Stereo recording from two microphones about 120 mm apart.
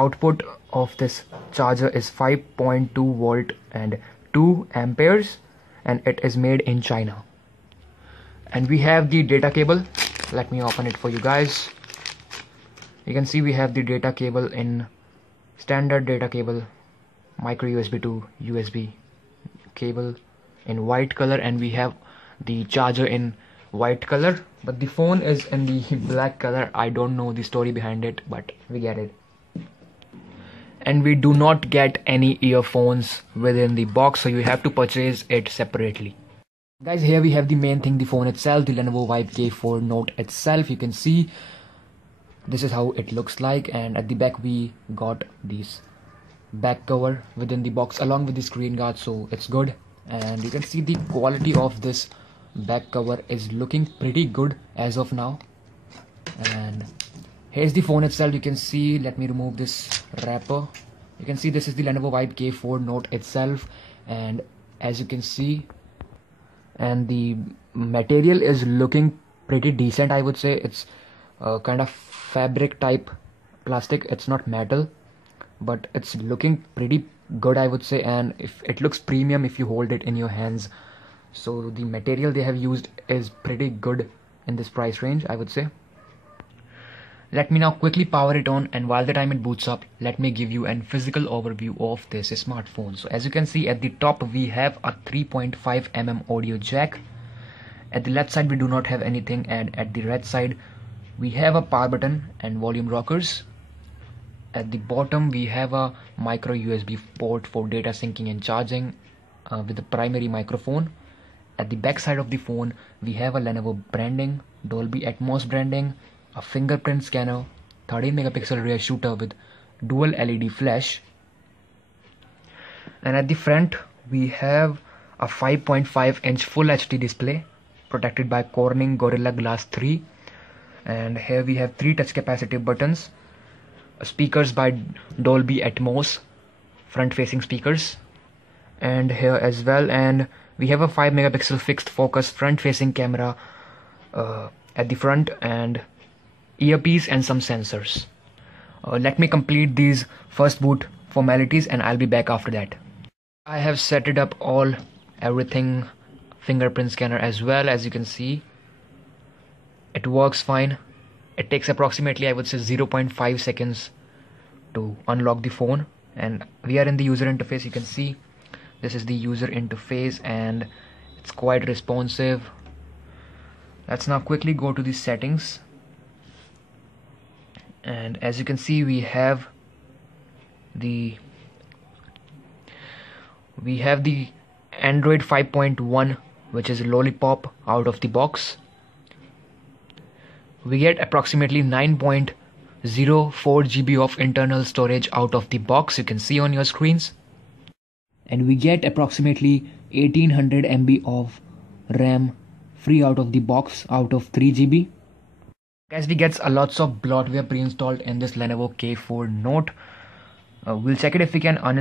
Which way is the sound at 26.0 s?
25° left (ahead or behind).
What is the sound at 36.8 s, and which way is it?
Speech, 30° right (ahead or behind).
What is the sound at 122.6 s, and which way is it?
Speech, 20° right (ahead or behind).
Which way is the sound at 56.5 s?
40° right (ahead or behind).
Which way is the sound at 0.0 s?
20° left (ahead or behind).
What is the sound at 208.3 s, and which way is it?
Speech, 20° right (ahead or behind).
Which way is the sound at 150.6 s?
30° right (ahead or behind).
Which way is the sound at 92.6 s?
50° right (ahead or behind).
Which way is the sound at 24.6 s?
35° left (ahead or behind).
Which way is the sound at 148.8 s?
15° right (ahead or behind).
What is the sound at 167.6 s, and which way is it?
Speech, 25° left (ahead or behind).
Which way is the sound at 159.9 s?
5° right (ahead or behind).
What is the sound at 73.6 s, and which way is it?
Speech, 35° right (ahead or behind).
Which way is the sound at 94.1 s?
20° right (ahead or behind).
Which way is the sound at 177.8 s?
Centre (ahead or behind).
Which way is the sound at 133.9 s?
25° right (ahead or behind).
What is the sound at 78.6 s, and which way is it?
Speech, 25° right (ahead or behind).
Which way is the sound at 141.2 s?
15° right (ahead or behind).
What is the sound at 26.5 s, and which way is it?
Speech, 5° left (ahead or behind).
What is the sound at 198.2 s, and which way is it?
Speech, 20° left (ahead or behind).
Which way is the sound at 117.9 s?
35° right (ahead or behind).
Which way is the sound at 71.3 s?
45° right (ahead or behind).